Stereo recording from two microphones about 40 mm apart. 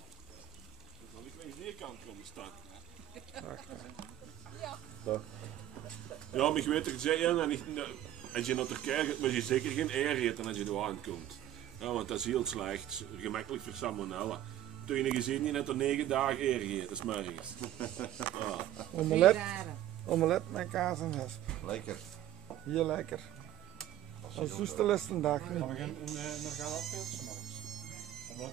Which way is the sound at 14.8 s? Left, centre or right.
Centre.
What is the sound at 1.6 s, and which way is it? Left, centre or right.
Speech, centre.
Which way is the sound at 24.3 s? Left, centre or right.
Centre.